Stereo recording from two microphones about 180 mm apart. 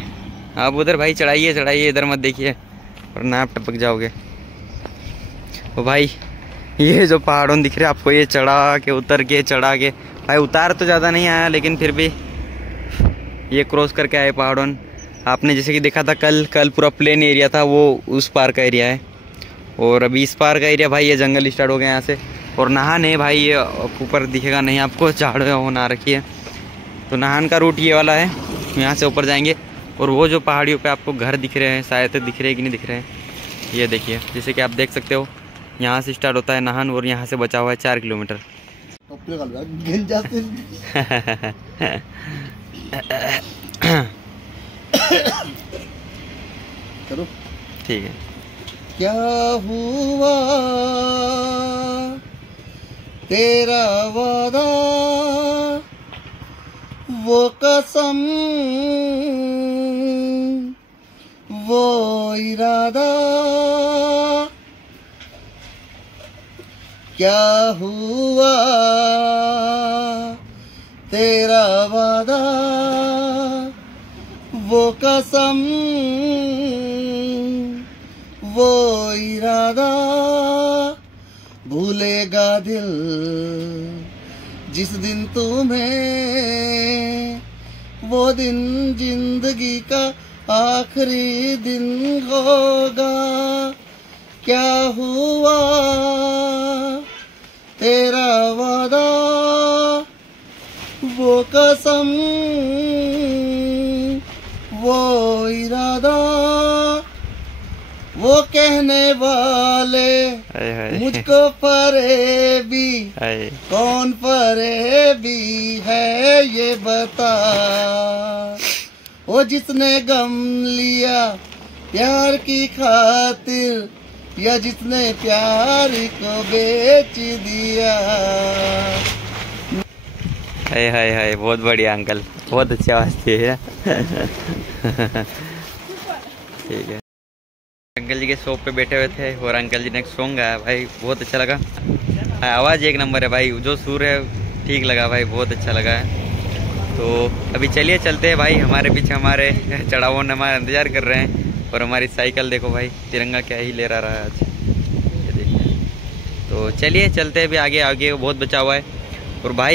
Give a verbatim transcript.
आप उधर भाई चढ़ाइए चढ़ाइए, इधर मत देखिए वरना आप टपक जाओगे। ओ भाई ये जो पहाड़ों दिख रहे हैं आपको, ये चढ़ा के उतर के चढ़ा के, भाई उतार तो ज़्यादा नहीं आया लेकिन फिर भी ये क्रॉस करके आए पहाड़ों। आपने जैसे कि देखा था कल कल पूरा प्लेन एरिया था, वो उस पार का एरिया है और अभी इस पार का एरिया भाई ये जंगल स्टार्ट हो गया यहाँ से। और नहाने भाई ये ऊपर दिखेगा नहीं आपको, झाड़ होना रखी है, तो नहान का रूट ये वाला है, यहाँ से ऊपर जाएंगे। और वो जो पहाड़ियों पे आपको घर दिख रहे हैं, शायद दिख रहे हैं कि नहीं दिख रहे हैं, ये देखिए जैसे कि आप देख सकते हो यहाँ से स्टार्ट होता है नहान और यहाँ से बचा हुआ है चार किलोमीटर। करो ठीक है। क्या हुआ तेरा वादा, वो कसम वो इरादा, क्या हुआ तेरा वादा, वो कसम वो इरादा, भूलेगा दिल जिस दिन तुम्हें, वो दिन जिंदगी का आखिरी दिन होगा। क्या हुआ तेरा वादा, वो कसम वो इरादा, वो कहने वाले मुझको फरेबी, कौन फरेबी है ये बता, वो जिसने गम लिया प्यार की खातिर, या जिसने प्यार को बेच दिया। हाय हाय हाय, बहुत बढ़िया अंकल, बहुत अच्छी आवाज थी है। ठीक है, अंकल जी के शॉप पे बैठे हुए थे और अंकल जी ने एक सॉन्ग गाया भाई, बहुत अच्छा लगा। आवाज़ एक नंबर है भाई, जो सुर है ठीक लगा भाई, बहुत अच्छा लगा है। तो अभी चलिए चलते हैं भाई, हमारे पीछे हमारे चढ़ावों ने हमारा इंतजार कर रहे हैं। और हमारी साइकिल देखो भाई, तिरंगा क्या ही ले रहा है आज, ये देखिए। तो चलिए चलते हैं अभी आगे, आगे बहुत बचा हुआ है। और भाई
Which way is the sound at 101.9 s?
35° left (ahead or behind).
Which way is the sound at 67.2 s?
35° left (ahead or behind).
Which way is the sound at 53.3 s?
35° left (ahead or behind).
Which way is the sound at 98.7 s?
35° left (ahead or behind).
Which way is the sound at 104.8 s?
10° left (ahead or behind).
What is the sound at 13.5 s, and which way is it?
Speech, 10° left (ahead or behind).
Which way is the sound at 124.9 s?
35° left (ahead or behind).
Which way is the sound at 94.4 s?
35° left (ahead or behind).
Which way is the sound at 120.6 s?
35° left (ahead or behind).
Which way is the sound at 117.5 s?
10° left (ahead or behind).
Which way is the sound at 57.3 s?
35° left (ahead or behind).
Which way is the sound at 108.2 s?
35° left (ahead or behind).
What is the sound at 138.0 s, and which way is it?
Speech, 5° left (ahead or behind).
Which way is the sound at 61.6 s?
35° left (ahead or behind).